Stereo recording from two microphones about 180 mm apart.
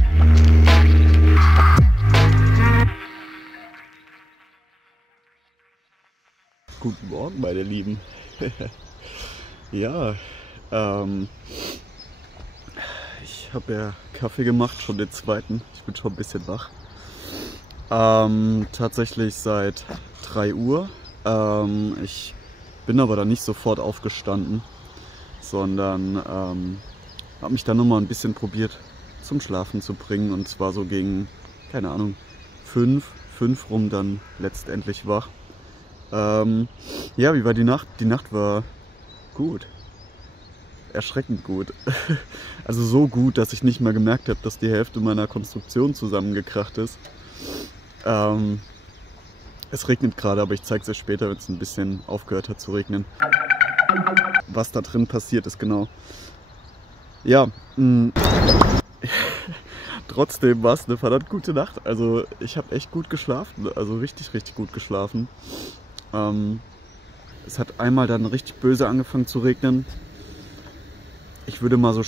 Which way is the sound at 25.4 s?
20° right (ahead or behind).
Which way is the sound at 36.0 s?
20° right (ahead or behind).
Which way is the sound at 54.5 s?
20° right (ahead or behind).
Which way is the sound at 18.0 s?
15° right (ahead or behind).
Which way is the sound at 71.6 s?
20° right (ahead or behind).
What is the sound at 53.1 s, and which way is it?
Music, centre (ahead or behind).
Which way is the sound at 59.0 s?
10° right (ahead or behind).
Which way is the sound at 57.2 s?
25° right (ahead or behind).